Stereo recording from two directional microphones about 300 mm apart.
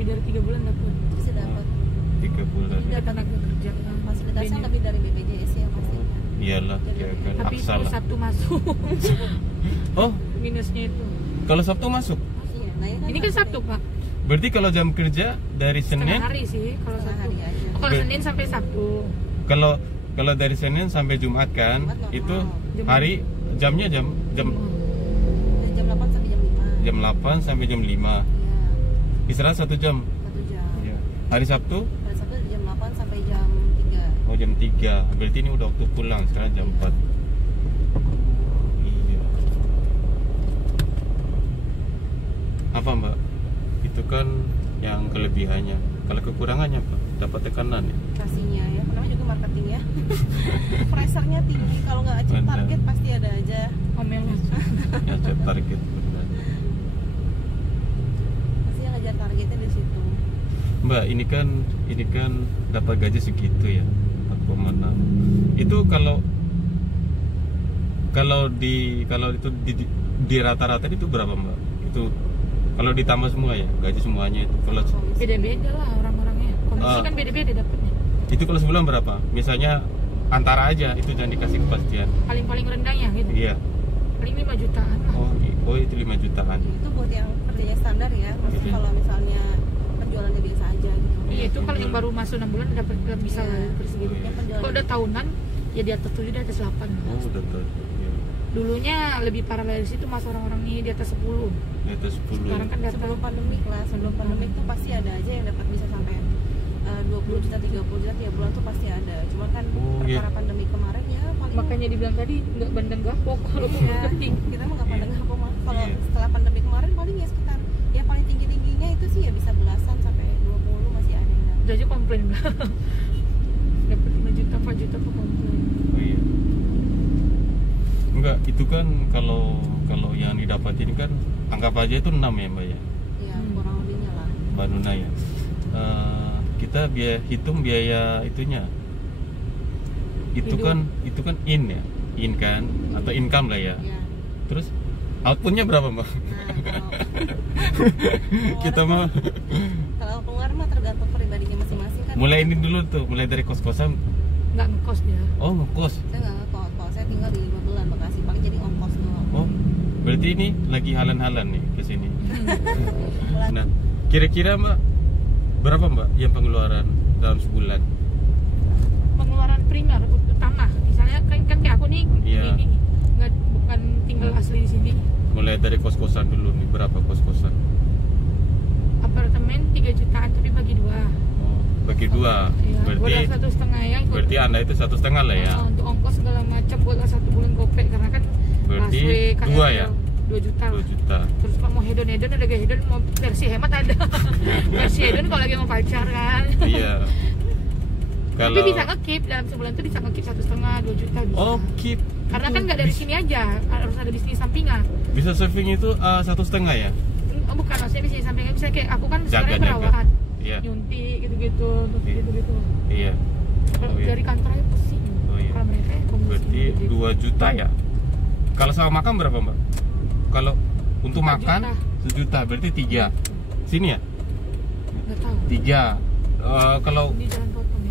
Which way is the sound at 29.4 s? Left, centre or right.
Left.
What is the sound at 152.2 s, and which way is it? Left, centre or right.
Speech, left.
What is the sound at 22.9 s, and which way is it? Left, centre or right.
A man's voice, left.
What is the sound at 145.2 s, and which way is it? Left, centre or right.
Speech, left.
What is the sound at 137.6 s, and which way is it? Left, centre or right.
Speech, left.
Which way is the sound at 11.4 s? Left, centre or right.
Left.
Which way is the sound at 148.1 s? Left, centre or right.
Left.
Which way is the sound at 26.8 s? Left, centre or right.
Left.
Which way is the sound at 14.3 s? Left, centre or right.
Left.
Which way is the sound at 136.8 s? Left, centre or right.
Left.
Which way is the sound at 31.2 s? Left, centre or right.
Left.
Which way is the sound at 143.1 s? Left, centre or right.
Left.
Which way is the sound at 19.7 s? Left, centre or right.
Left.